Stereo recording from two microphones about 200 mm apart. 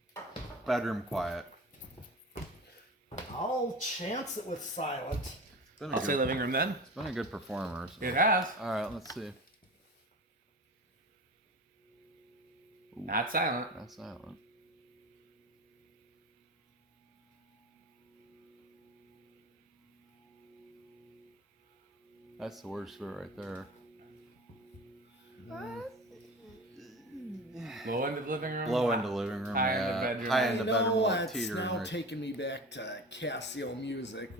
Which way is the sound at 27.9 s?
45° right (ahead or behind).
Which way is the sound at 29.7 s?
Centre (ahead or behind).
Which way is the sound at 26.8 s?
Centre (ahead or behind).